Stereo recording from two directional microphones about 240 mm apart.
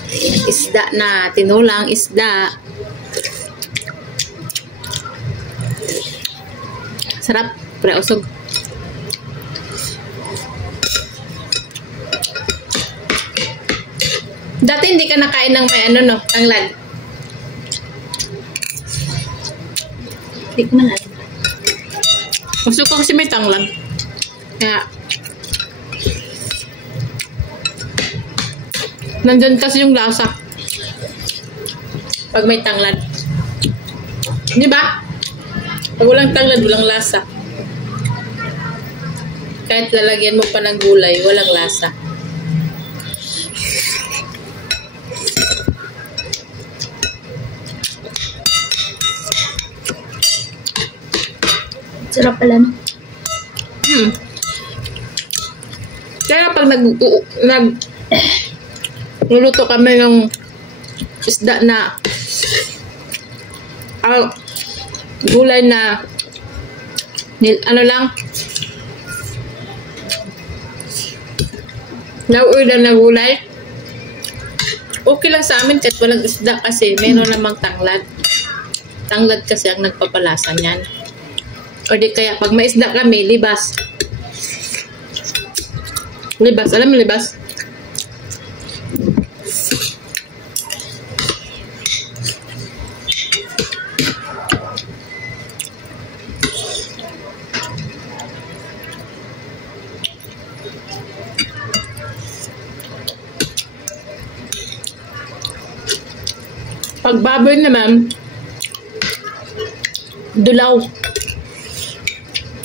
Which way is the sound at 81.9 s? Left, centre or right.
Right.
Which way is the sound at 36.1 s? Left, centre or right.
Right.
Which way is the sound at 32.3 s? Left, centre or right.
Right.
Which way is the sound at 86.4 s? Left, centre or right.
Right.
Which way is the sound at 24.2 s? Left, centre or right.
Right.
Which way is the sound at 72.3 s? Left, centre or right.
Right.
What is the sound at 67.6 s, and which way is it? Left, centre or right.
Speech, right.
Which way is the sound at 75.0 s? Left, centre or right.
Right.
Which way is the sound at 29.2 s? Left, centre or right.
Right.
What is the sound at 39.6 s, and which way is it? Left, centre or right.
Speech, right.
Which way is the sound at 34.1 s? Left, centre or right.
Right.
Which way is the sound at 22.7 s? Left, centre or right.
Right.